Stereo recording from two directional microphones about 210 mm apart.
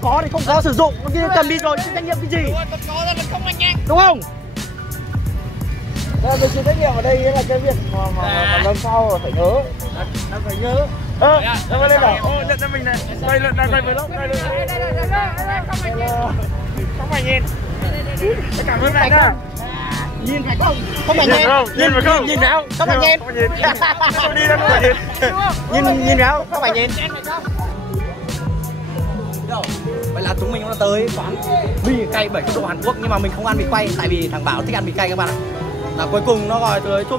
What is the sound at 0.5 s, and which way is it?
Speech, 15° right (ahead or behind).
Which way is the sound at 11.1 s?
20° left (ahead or behind).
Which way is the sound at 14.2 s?
Centre (ahead or behind).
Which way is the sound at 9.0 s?
15° left (ahead or behind).